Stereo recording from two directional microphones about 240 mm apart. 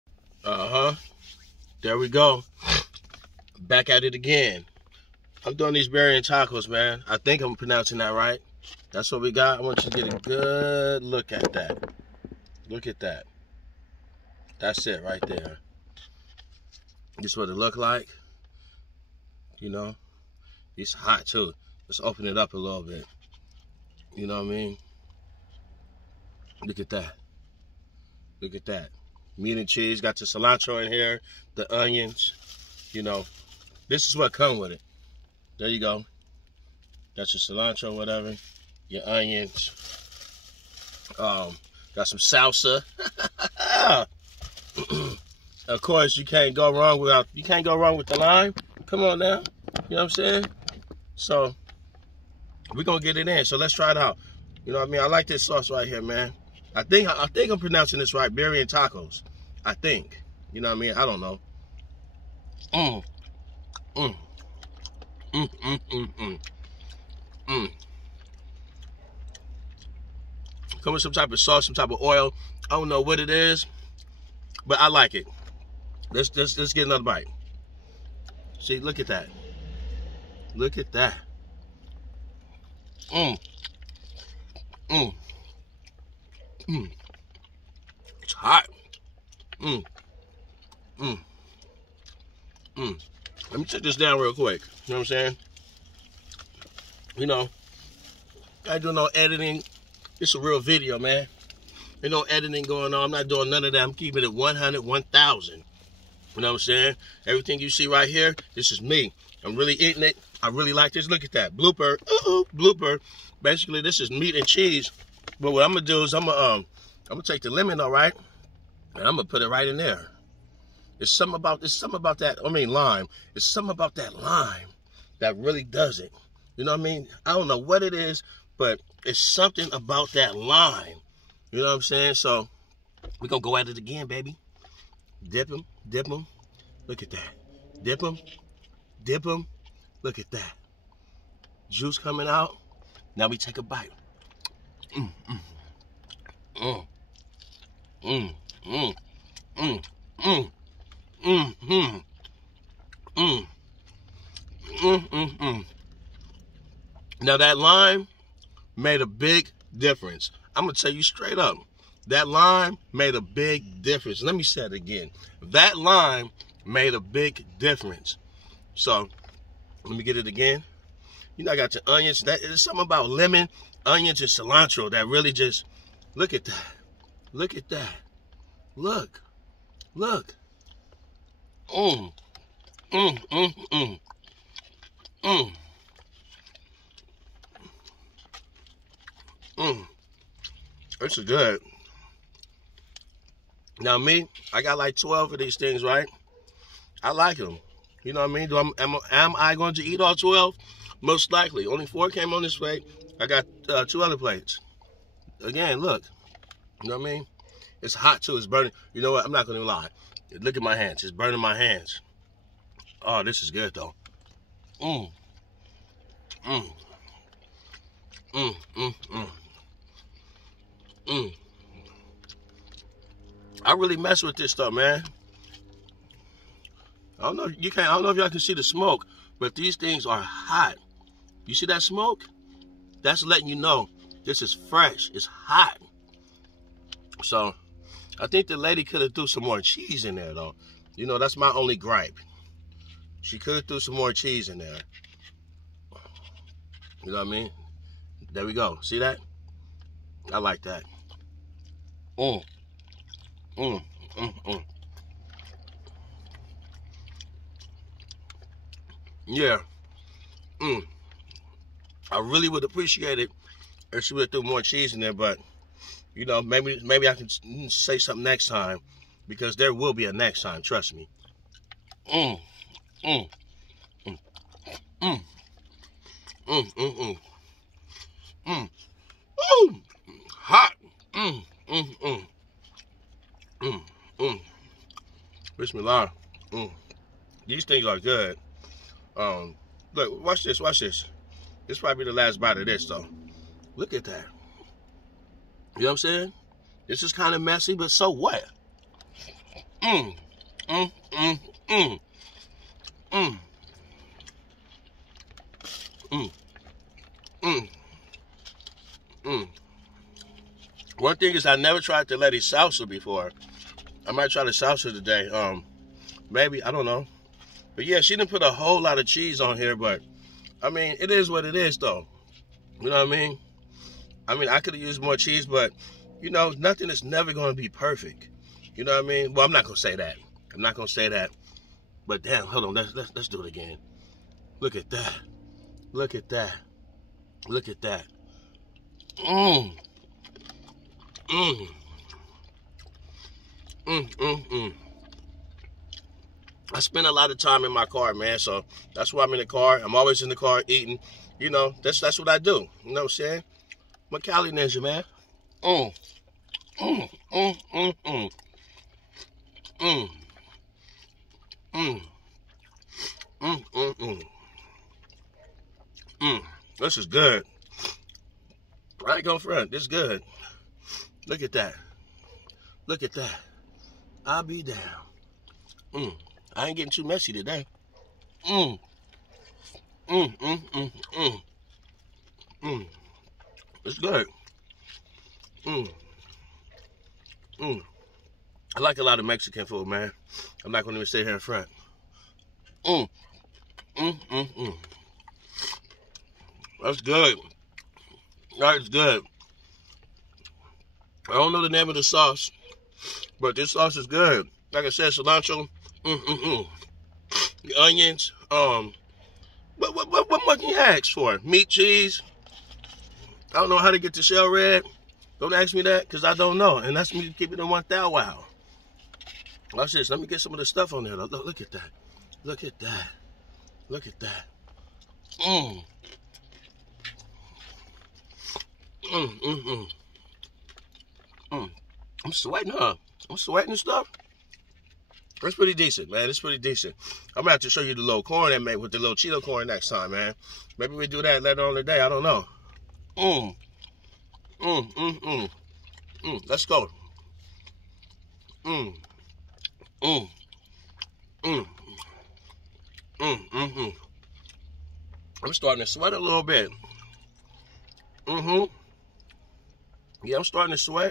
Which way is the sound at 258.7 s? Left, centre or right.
Centre.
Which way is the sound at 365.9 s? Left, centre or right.
Centre.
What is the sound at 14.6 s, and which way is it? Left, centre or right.
Speech, centre.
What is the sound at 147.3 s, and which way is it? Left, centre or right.
Chewing, centre.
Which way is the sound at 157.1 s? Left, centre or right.
Centre.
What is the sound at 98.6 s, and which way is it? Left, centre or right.
A man's voice, centre.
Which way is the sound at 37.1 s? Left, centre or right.
Centre.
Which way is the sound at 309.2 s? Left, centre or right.
Centre.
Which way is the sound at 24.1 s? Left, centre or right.
Centre.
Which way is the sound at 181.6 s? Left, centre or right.
Centre.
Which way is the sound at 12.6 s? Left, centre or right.
Centre.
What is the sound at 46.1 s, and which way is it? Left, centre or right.
Speech, centre.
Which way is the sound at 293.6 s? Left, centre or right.
Centre.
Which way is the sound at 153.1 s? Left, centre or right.
Centre.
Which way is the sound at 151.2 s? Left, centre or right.
Centre.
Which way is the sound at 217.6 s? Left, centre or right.
Centre.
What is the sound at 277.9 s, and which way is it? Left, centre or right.
Scissors, centre.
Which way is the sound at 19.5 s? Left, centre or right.
Centre.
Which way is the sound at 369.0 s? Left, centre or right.
Centre.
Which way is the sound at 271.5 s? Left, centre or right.
Centre.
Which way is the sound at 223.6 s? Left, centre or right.
Centre.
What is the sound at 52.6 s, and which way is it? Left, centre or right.
Speech, centre.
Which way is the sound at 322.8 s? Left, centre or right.
Centre.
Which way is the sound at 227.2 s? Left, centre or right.
Centre.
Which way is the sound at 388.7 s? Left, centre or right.
Centre.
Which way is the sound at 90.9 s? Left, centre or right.
Centre.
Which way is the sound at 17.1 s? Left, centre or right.
Centre.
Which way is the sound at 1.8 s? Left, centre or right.
Centre.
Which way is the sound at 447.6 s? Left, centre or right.
Centre.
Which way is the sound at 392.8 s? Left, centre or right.
Centre.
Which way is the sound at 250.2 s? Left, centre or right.
Centre.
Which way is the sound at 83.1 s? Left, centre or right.
Centre.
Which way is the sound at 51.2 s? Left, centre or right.
Centre.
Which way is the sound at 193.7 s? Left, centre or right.
Centre.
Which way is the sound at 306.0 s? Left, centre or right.
Centre.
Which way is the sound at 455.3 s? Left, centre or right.
Centre.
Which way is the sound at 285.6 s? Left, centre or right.
Centre.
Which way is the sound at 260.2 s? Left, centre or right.
Centre.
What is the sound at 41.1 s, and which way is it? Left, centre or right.
Speech, centre.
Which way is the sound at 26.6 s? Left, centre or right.
Centre.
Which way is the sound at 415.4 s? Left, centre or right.
Centre.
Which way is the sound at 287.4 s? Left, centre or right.
Centre.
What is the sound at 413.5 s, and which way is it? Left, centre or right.
Speech, centre.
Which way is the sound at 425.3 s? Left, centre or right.
Centre.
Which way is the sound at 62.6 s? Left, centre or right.
Centre.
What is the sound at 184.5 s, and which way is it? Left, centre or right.
Chewing, centre.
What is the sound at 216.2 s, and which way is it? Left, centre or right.
Chewing, centre.